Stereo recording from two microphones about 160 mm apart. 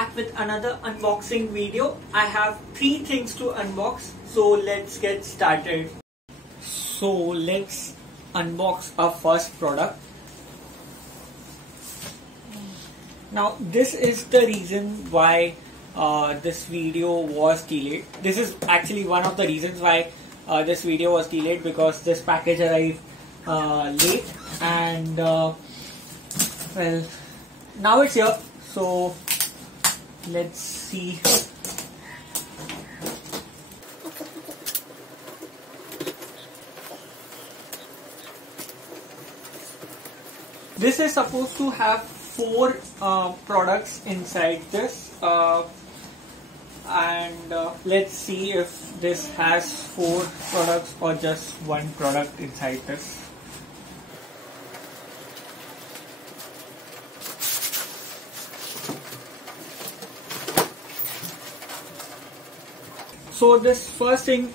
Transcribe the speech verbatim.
Back with another unboxing video. I have three things to unbox, so let's get started. So let's unbox our first product. Now this is the reason why uh, this video was delayed. This is actually one of the reasons why uh, this video was delayed, because this package arrived uh, late and uh, well, now it's here. So let's see. This is supposed to have four uh, products inside this, uh, and uh, let's see if this has four products or just one product inside this. So this first thing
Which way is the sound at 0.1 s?
Centre (ahead or behind).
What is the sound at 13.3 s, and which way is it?
Speech, 40° right (ahead or behind).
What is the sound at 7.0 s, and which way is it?
Speech, 40° right (ahead or behind).